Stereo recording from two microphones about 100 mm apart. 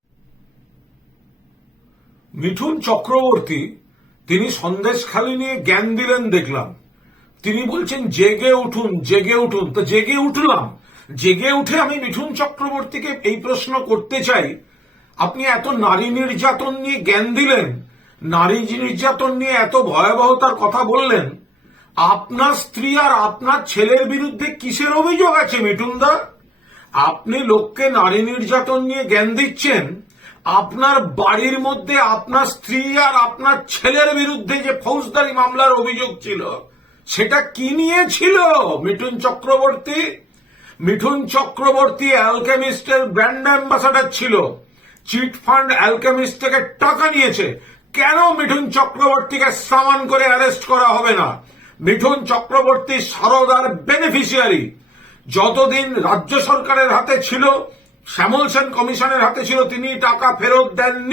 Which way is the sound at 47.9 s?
15° left (ahead or behind).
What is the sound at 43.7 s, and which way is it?
Speech, 15° left (ahead or behind).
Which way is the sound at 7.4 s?
10° left (ahead or behind).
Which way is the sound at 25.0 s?
5° left (ahead or behind).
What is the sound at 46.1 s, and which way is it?
Speech, 15° left (ahead or behind).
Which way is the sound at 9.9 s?
10° left (ahead or behind).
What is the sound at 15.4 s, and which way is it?
Speech, 15° left (ahead or behind).